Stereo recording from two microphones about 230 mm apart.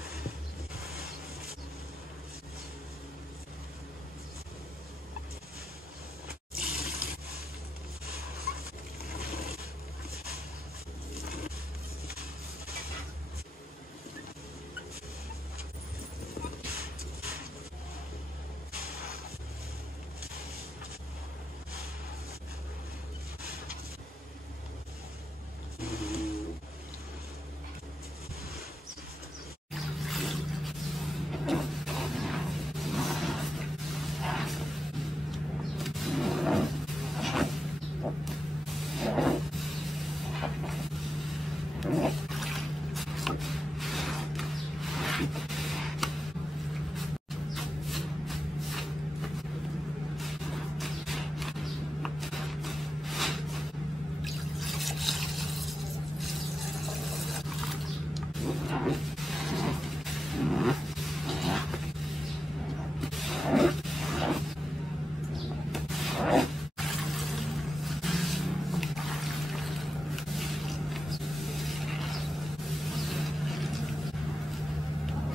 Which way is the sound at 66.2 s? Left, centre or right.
Centre.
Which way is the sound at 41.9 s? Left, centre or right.
Centre.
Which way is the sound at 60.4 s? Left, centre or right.
Centre.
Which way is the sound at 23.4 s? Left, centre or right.
Right.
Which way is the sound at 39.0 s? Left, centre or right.
Centre.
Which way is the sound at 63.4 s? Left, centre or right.
Centre.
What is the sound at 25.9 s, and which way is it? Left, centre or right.
Vehicle, left.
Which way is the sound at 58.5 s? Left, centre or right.
Centre.